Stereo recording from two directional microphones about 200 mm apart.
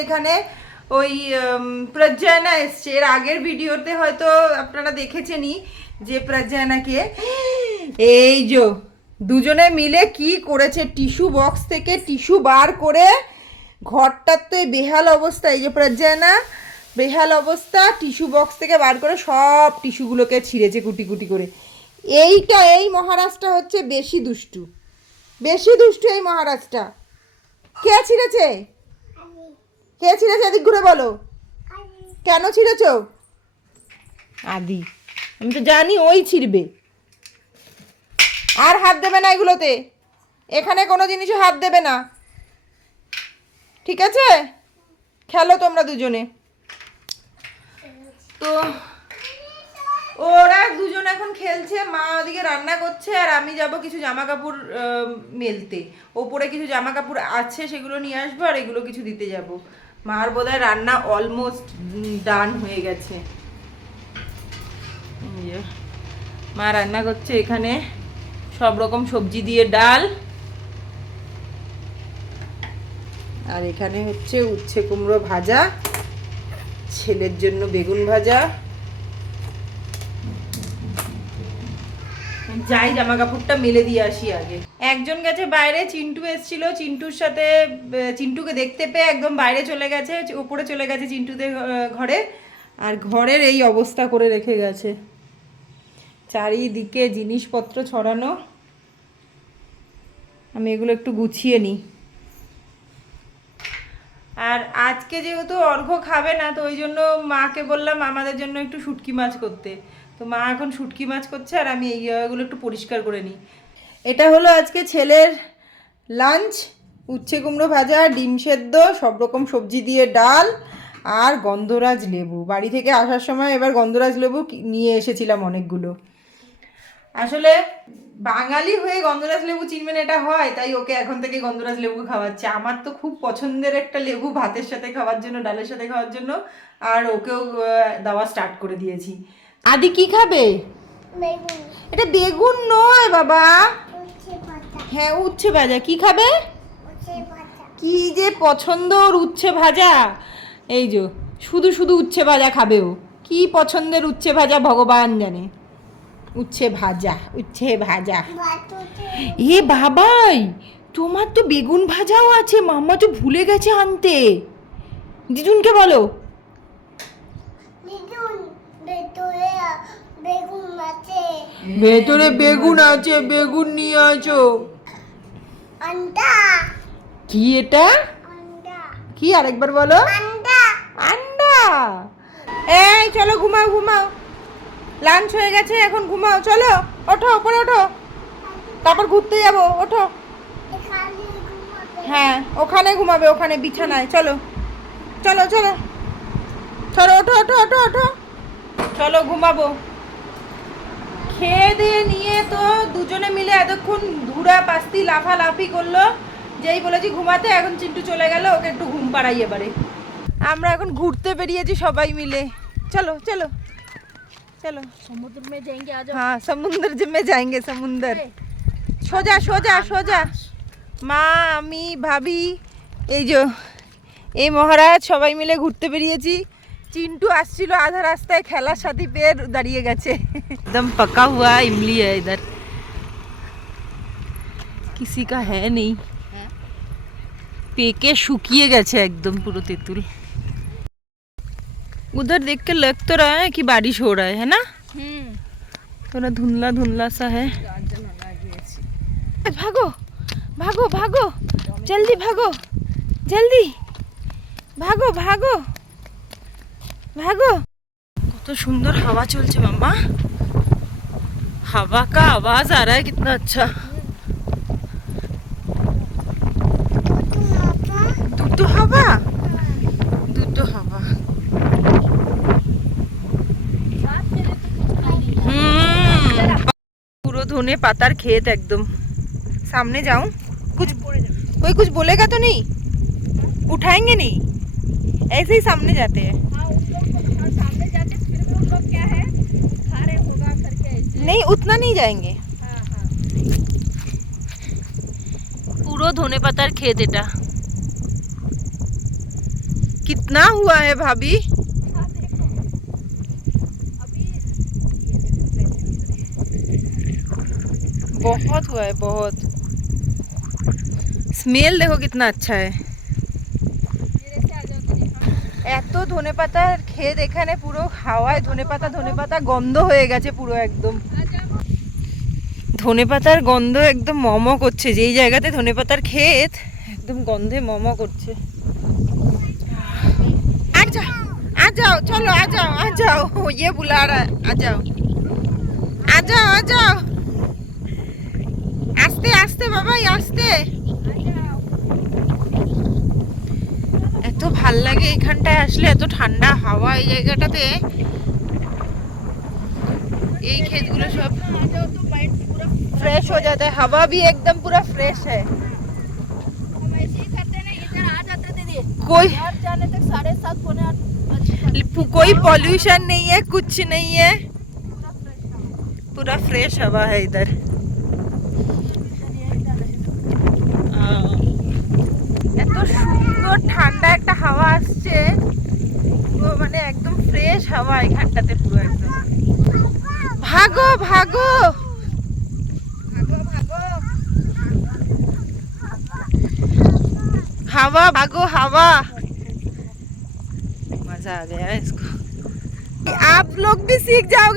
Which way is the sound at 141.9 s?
20° left (ahead or behind).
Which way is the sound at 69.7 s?
Centre (ahead or behind).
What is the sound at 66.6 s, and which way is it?
A woman's voice, centre (ahead or behind).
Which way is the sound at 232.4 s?
10° left (ahead or behind).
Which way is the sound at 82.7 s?
5° left (ahead or behind).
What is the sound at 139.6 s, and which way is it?
Speech, 25° left (ahead or behind).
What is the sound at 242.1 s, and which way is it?
Speech, 5° left (ahead or behind).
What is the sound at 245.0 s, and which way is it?
Speech, 35° right (ahead or behind).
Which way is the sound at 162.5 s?
40° left (ahead or behind).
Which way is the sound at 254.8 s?
10° right (ahead or behind).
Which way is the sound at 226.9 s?
Centre (ahead or behind).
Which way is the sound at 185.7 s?
10° right (ahead or behind).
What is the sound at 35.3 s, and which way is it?
A woman's voice, 35° left (ahead or behind).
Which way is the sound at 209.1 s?
Centre (ahead or behind).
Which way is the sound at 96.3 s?
15° right (ahead or behind).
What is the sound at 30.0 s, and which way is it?
A child's voice, 15° right (ahead or behind).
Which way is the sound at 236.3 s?
40° right (ahead or behind).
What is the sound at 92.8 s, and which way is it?
Speech, 40° right (ahead or behind).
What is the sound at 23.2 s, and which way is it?
A woman's voice, 25° right (ahead or behind).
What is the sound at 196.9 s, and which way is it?
Speech, 25° right (ahead or behind).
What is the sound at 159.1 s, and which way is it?
A woman's voice, 45° left (ahead or behind).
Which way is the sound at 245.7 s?
15° right (ahead or behind).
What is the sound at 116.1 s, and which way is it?
Speech, 20° left (ahead or behind).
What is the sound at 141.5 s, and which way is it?
A child's voice, 5° left (ahead or behind).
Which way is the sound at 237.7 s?
25° right (ahead or behind).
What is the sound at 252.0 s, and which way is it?
Speech, centre (ahead or behind).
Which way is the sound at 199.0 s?
Centre (ahead or behind).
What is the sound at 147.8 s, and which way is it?
Speech, 15° left (ahead or behind).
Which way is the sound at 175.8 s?
Centre (ahead or behind).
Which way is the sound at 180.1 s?
Centre (ahead or behind).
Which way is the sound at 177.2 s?
25° left (ahead or behind).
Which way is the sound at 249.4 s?
5° right (ahead or behind).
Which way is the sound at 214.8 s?
10° right (ahead or behind).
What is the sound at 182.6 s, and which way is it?
Speech, 10° right (ahead or behind).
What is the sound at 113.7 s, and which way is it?
A woman's voice, 20° left (ahead or behind).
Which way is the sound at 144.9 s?
25° left (ahead or behind).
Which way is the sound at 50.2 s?
Centre (ahead or behind).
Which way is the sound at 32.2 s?
20° right (ahead or behind).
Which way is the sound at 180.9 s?
15° left (ahead or behind).